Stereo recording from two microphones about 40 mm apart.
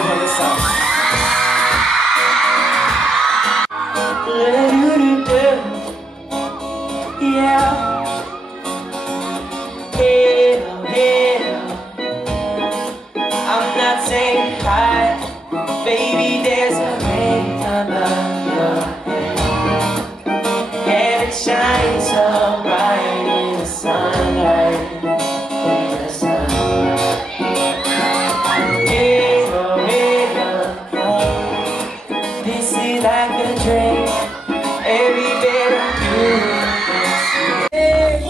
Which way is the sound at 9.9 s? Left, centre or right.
Centre.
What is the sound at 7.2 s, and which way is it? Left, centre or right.
Music, centre.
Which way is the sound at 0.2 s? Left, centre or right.
Left.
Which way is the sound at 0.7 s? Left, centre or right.
Centre.